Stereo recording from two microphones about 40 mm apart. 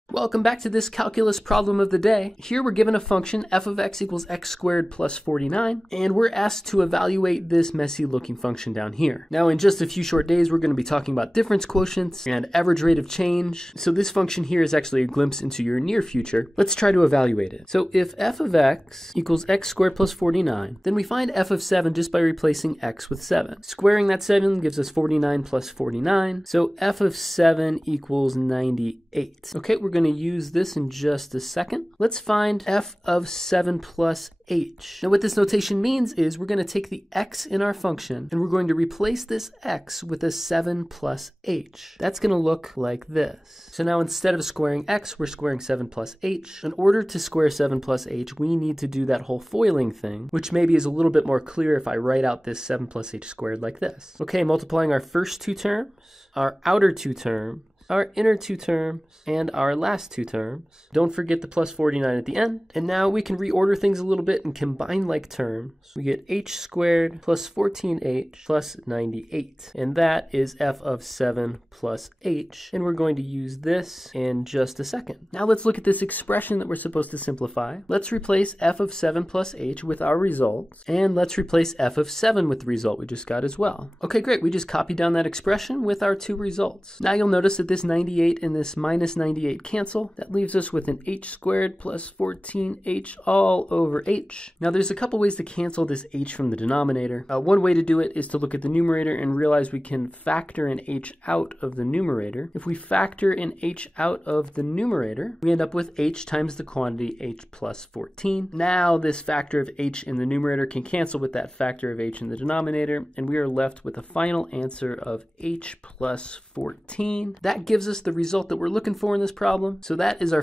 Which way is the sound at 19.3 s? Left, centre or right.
Centre.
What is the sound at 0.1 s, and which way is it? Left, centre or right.
Speech, centre.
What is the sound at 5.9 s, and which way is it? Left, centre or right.
Speech, centre.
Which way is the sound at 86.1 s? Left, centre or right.
Centre.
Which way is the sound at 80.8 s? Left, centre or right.
Centre.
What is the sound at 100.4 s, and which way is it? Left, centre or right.
Speech, left.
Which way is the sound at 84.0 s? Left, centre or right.
Centre.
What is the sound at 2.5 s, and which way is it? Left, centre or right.
Speech, centre.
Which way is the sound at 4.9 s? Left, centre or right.
Left.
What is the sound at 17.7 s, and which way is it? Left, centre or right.
Speech, centre.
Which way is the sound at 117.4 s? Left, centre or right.
Centre.